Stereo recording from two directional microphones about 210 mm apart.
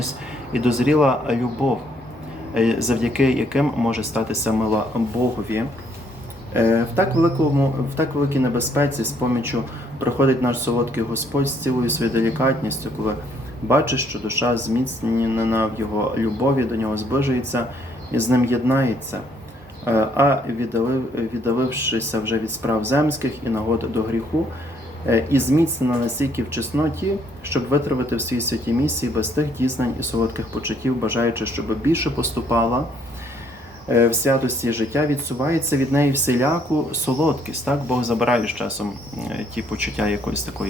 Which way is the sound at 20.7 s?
10° right (ahead or behind).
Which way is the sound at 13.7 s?
10° right (ahead or behind).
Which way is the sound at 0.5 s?
5° right (ahead or behind).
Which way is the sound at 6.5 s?
10° right (ahead or behind).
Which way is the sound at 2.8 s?
5° right (ahead or behind).